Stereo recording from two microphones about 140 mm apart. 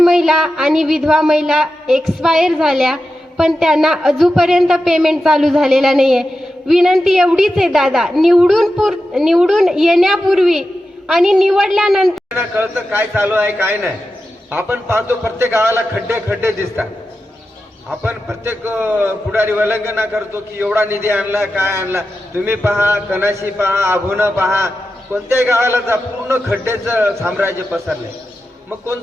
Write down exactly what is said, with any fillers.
महिला आणि विधवा महिला एक्सपायर झाल्या पण त्यांना अजूनपर्यंत पेमेंट चालू झालेला नाहीये। विनंती एवढीच आहे दादा, निवडून निवडून येण्यापूर्वी आणि निवडल्यानंतर कळतं काय चालू आहे काय नाही। आपण पाहतो प्रत्येक गावाला खड्डे खड्डे दिसतात, आपण प्रत्येक पुढारी वल्गना करतो की एवढा निधी आणला काय आणला। तुम्ही पहा, कनाशी पहा, आभोना पहा, कोणत्याही गावाला जा पूर्ण खड्डेचं साम्राज्य पसरले। मग कोण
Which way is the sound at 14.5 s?
15° right (ahead or behind).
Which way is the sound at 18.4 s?
15° right (ahead or behind).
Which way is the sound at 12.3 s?
15° right (ahead or behind).